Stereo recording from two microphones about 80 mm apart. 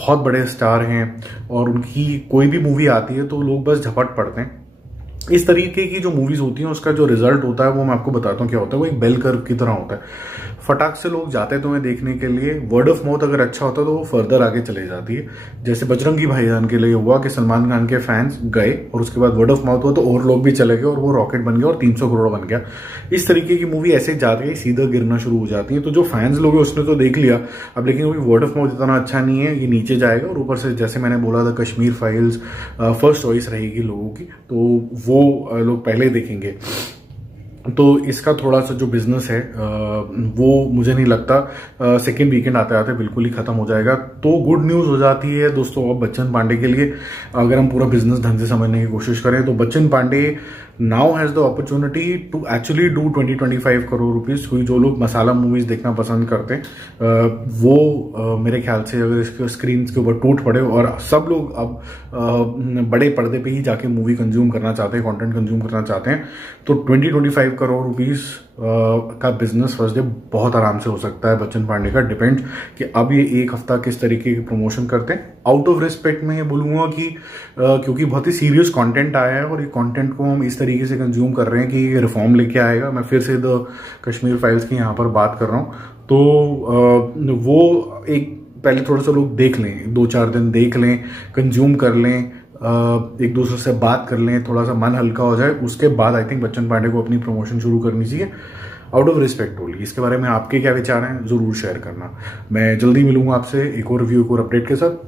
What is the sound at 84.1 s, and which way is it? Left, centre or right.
Speech, right.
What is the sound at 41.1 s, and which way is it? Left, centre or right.
Speech, right.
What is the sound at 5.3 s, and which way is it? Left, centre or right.
Speech, right.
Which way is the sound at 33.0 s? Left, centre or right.
Right.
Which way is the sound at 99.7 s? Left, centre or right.
Right.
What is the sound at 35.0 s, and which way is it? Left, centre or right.
Speech, right.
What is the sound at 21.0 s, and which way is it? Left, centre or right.
Speech, right.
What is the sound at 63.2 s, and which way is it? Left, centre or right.
Speech, right.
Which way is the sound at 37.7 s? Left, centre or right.
Centre.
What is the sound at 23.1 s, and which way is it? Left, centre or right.
Speech, right.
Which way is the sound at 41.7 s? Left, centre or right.
Right.